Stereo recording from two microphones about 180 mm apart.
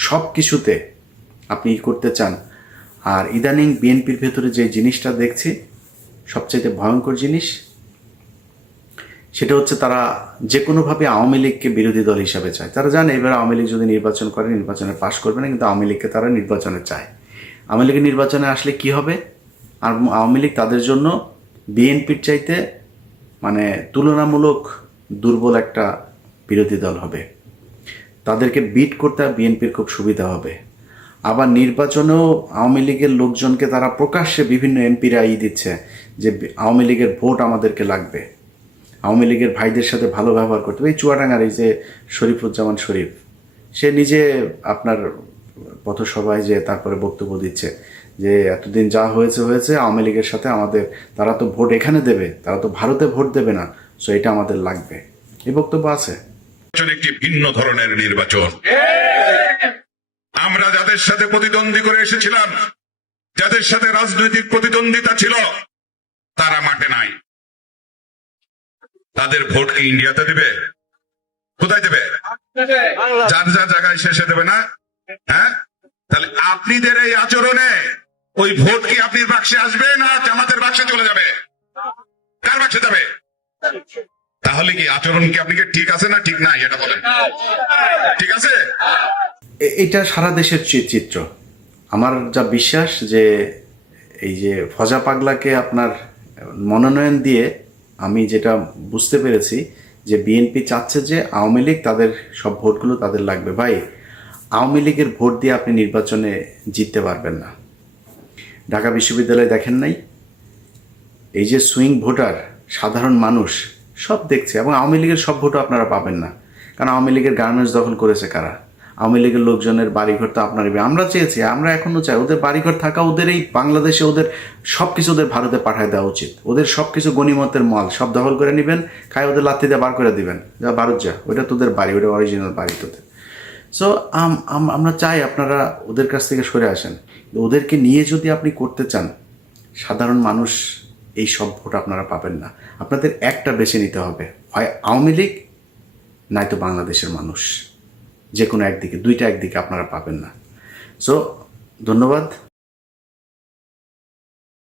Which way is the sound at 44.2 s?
10° right (ahead or behind).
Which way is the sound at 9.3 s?
10° right (ahead or behind).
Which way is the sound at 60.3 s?
90° right.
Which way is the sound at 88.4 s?
90° right.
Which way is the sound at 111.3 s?
5° right (ahead or behind).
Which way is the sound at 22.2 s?
5° right (ahead or behind).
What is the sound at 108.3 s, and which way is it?
Speech, 5° right (ahead or behind).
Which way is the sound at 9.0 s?
5° right (ahead or behind).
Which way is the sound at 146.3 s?
10° right (ahead or behind).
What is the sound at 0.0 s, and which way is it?
Speech, 5° right (ahead or behind).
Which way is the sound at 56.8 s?
90° right.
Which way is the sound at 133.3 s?
10° right (ahead or behind).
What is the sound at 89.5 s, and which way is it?
Speech, 10° right (ahead or behind).